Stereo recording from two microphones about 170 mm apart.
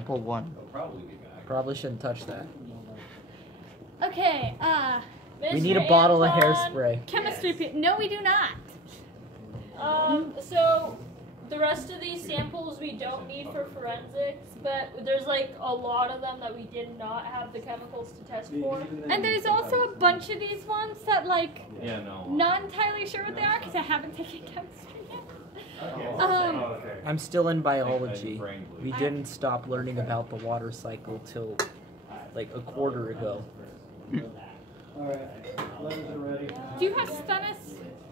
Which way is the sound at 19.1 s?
45° right (ahead or behind).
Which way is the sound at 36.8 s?
30° right (ahead or behind).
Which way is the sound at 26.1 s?
30° right (ahead or behind).